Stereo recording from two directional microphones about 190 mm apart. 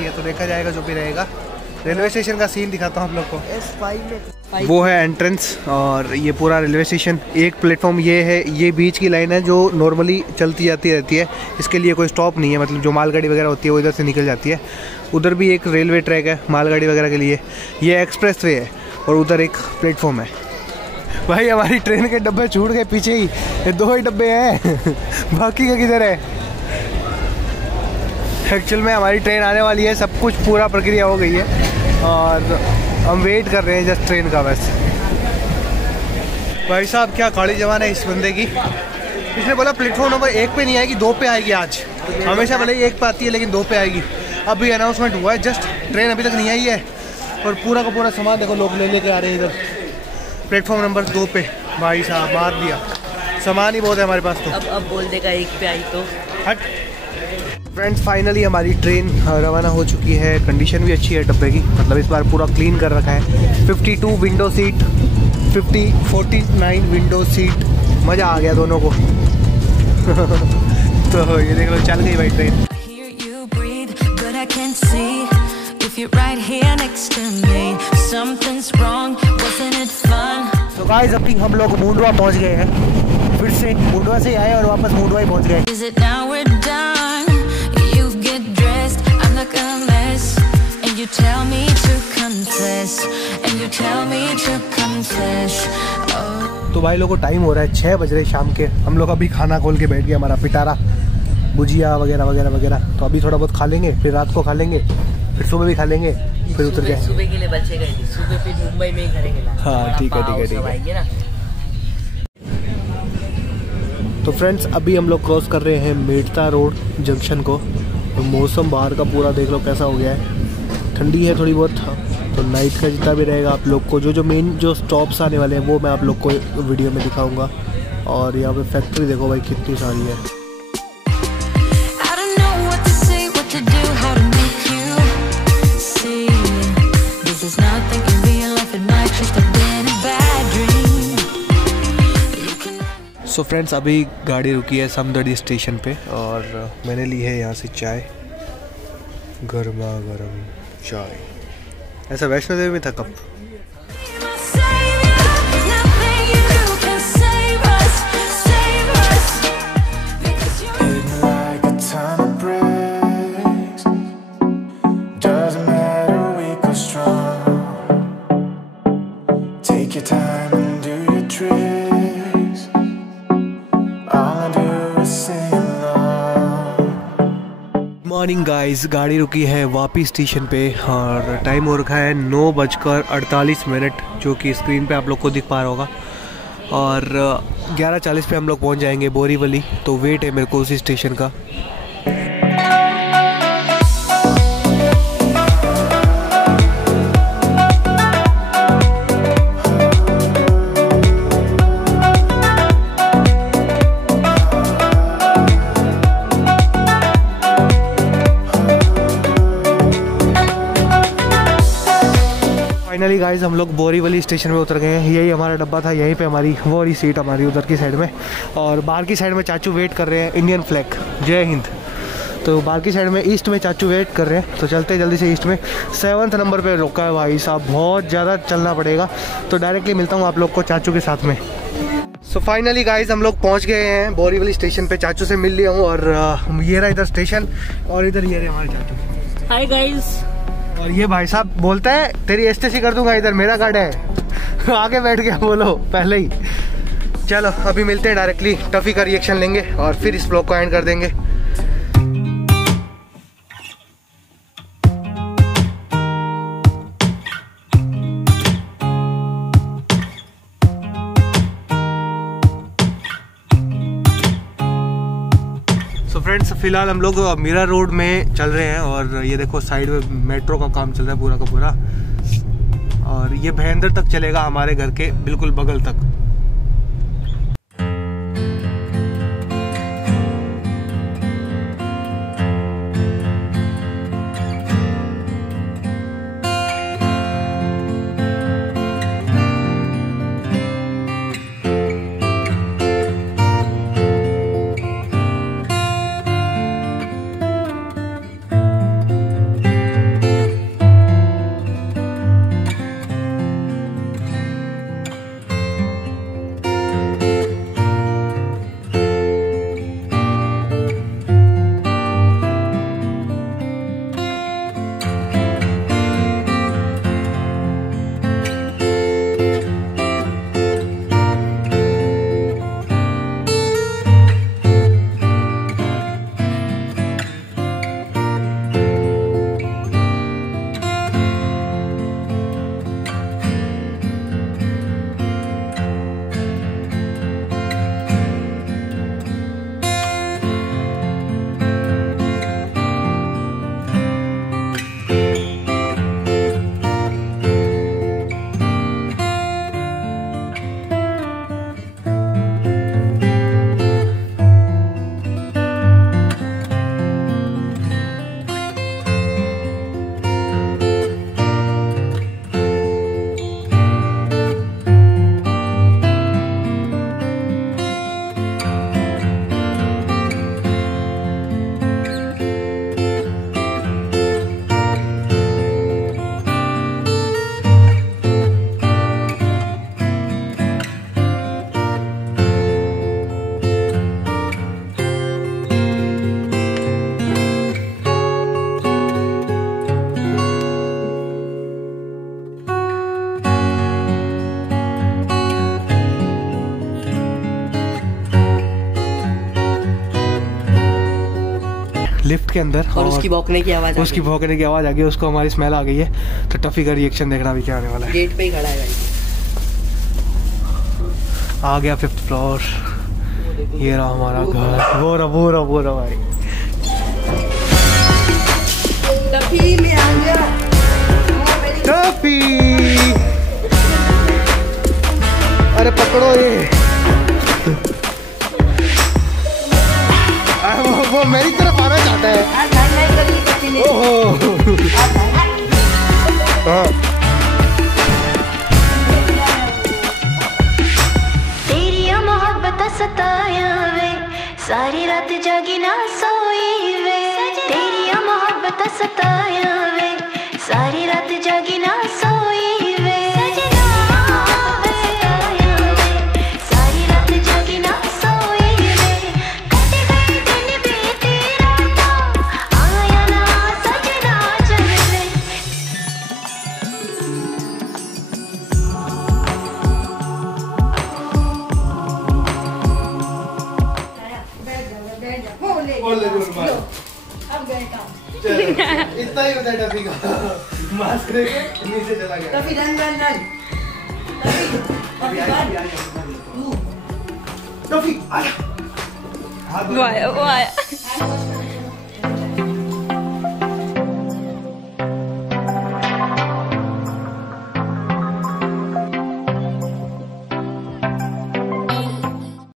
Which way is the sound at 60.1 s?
10° left (ahead or behind).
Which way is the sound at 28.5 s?
10° left (ahead or behind).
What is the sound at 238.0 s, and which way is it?
Speech, 30° left (ahead or behind).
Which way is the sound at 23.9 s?
20° left (ahead or behind).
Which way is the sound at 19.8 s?
20° left (ahead or behind).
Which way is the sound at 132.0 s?
Centre (ahead or behind).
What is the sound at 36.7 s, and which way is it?
Speech, centre (ahead or behind).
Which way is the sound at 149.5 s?
15° left (ahead or behind).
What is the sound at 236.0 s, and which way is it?
Speech, 10° right (ahead or behind).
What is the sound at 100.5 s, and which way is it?
Speech, 20° left (ahead or behind).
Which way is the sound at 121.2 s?
30° left (ahead or behind).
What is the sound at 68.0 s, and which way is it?
Speech, 15° left (ahead or behind).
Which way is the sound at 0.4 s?
5° left (ahead or behind).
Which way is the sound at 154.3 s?
Centre (ahead or behind).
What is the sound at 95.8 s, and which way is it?
Music, centre (ahead or behind).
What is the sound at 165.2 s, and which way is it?
Music, centre (ahead or behind).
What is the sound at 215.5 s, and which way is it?
Speech, 30° left (ahead or behind).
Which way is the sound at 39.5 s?
5° left (ahead or behind).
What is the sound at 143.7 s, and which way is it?
Speech, 30° left (ahead or behind).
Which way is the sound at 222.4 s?
30° left (ahead or behind).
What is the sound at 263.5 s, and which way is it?
Music, centre (ahead or behind).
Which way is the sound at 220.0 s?
20° left (ahead or behind).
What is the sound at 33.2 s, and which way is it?
Speech, 10° left (ahead or behind).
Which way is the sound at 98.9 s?
5° left (ahead or behind).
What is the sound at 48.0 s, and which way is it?
Speech, 30° left (ahead or behind).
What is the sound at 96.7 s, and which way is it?
Speech, 30° left (ahead or behind).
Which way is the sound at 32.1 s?
25° left (ahead or behind).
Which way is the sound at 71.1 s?
5° left (ahead or behind).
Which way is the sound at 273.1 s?
15° left (ahead or behind).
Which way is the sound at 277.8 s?
5° left (ahead or behind).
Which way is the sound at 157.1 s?
Centre (ahead or behind).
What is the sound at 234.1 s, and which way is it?
Speech, 25° right (ahead or behind).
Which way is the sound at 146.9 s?
10° left (ahead or behind).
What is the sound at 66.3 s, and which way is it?
Speech, 50° left (ahead or behind).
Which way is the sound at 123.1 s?
30° left (ahead or behind).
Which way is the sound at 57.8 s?
15° left (ahead or behind).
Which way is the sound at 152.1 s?
5° left (ahead or behind).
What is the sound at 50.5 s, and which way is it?
Speech, 5° left (ahead or behind).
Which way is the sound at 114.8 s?
30° left (ahead or behind).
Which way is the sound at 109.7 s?
30° left (ahead or behind).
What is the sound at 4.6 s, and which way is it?
Speech, centre (ahead or behind).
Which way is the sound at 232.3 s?
Centre (ahead or behind).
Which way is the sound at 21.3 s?
Centre (ahead or behind).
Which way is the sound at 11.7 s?
10° left (ahead or behind).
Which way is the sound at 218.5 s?
35° left (ahead or behind).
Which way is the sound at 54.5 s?
15° right (ahead or behind).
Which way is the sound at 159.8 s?
Centre (ahead or behind).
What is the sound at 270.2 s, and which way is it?
Speech, 20° left (ahead or behind).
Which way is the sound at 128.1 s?
25° left (ahead or behind).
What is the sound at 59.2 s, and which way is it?
Speech, 20° left (ahead or behind).